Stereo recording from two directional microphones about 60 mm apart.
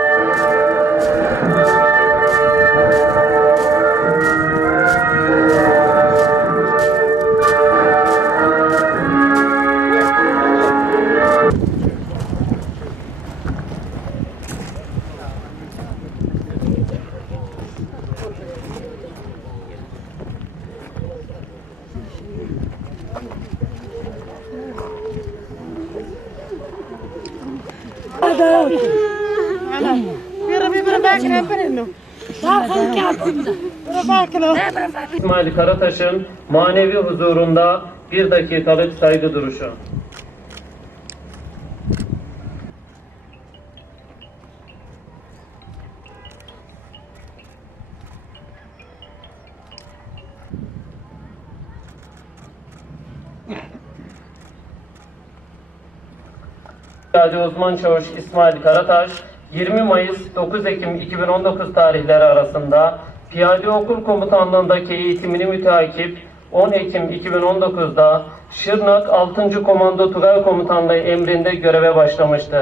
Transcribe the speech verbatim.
İsmail Karataş'ın manevi huzurunda bir dakikalık saygı duruşu. Uzman Çavuş İsmail Karataş, yirmi Mayıs dokuz Ekim iki bin on dokuz tarihleri arasında Piyade Okul Komutanlığındaki eğitimini müteakip on Ekim iki bin on dokuz'da Şırnak altıncı Komando Tugay Komutanlığı emrinde göreve başlamıştır.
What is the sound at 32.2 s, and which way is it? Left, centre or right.
Speech, centre.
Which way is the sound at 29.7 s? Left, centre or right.
Centre.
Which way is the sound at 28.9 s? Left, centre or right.
Centre.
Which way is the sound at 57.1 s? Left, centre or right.
Left.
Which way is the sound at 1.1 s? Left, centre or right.
Right.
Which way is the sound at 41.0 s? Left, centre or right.
Right.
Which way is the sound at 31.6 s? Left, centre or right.
Centre.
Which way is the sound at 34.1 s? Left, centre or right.
Centre.